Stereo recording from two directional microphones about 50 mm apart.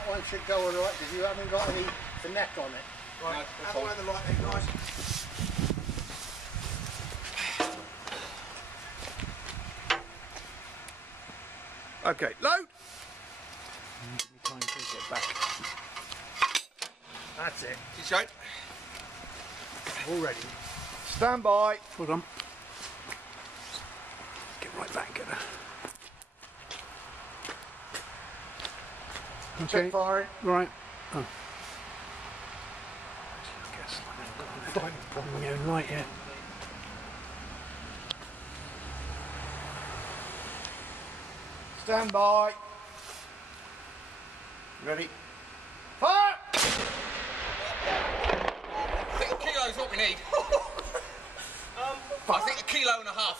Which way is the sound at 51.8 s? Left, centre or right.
Centre.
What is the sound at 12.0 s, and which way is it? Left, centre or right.
Speech, right.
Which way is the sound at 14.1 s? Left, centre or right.
Centre.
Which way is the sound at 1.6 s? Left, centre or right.
Left.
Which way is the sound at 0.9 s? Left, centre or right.
Left.